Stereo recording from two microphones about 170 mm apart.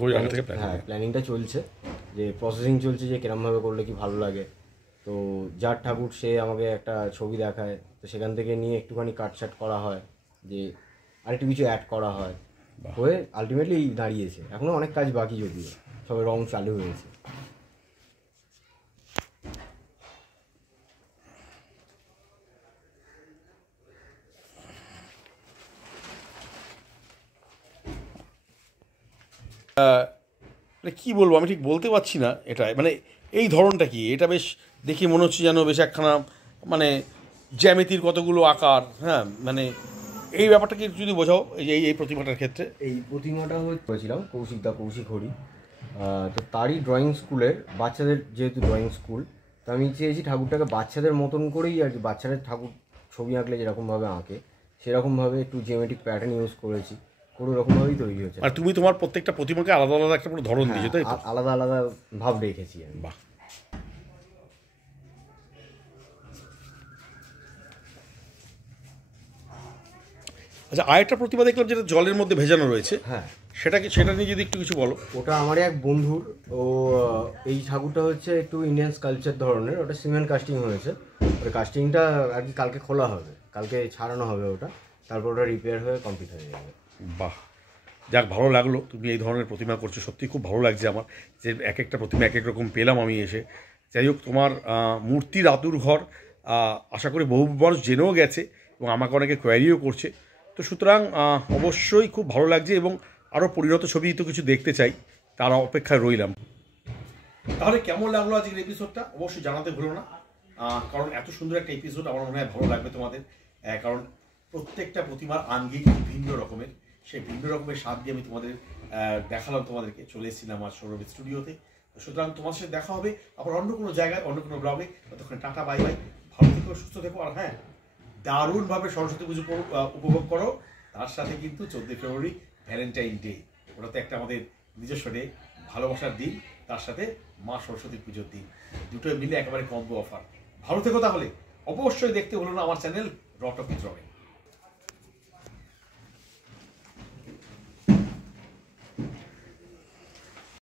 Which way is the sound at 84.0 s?
10° right (ahead or behind).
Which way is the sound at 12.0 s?
5° right (ahead or behind).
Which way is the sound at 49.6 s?
15° left (ahead or behind).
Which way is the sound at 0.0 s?
Centre (ahead or behind).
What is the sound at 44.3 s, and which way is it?
A man's voice, centre (ahead or behind).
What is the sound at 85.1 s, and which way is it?
Speech, centre (ahead or behind).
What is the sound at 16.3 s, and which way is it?
Speech, 15° right (ahead or behind).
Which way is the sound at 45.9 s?
15° left (ahead or behind).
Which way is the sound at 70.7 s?
5° right (ahead or behind).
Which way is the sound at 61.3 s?
15° left (ahead or behind).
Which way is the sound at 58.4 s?
5° right (ahead or behind).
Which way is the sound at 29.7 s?
Centre (ahead or behind).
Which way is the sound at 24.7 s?
Centre (ahead or behind).